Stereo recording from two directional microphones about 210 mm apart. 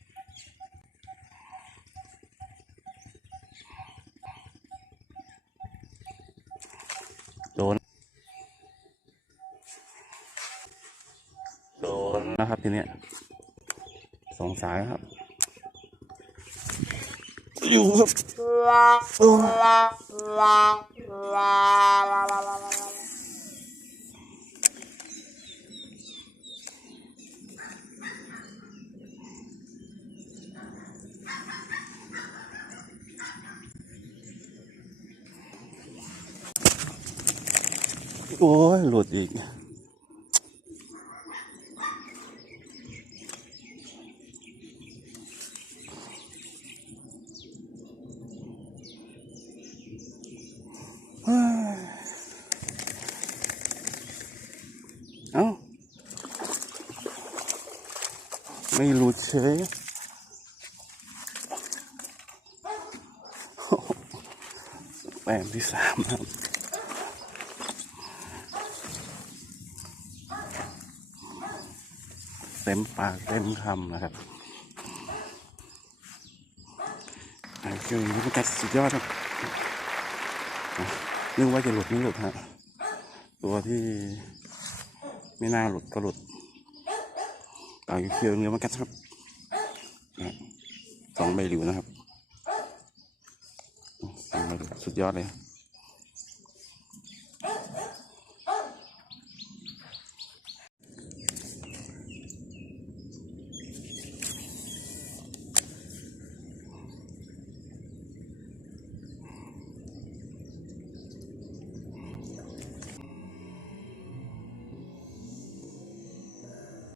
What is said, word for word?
ศูนย์ศูนย์นะครับทีนี้สองสายครับอยู่ครับโอ้ยหลุดอีกเอ้าไม่หลุดเฉยแต้มที่สามครับเต็มปากเต็มคำนะครับคือนี่เป็นการสุดยอดครับนึกว่าจะหลุดไม่หลุดฮะตัวที่ไม่น่าหลุดก็หลุดเอาอยู่เคียวเนื้อมากัดครับสองใบหลิวนะครับสองใบหลิวสุดยอดเลย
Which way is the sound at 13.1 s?
15° left (ahead or behind).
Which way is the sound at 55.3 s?
5° right (ahead or behind).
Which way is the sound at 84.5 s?
15° left (ahead or behind).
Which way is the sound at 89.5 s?
50° left (ahead or behind).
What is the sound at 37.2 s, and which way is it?
Crumpling, 25° left (ahead or behind).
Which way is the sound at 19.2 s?
15° right (ahead or behind).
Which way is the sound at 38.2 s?
30° right (ahead or behind).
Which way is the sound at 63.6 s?
20° right (ahead or behind).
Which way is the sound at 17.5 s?
25° right (ahead or behind).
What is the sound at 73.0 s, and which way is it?
Speech, 15° left (ahead or behind).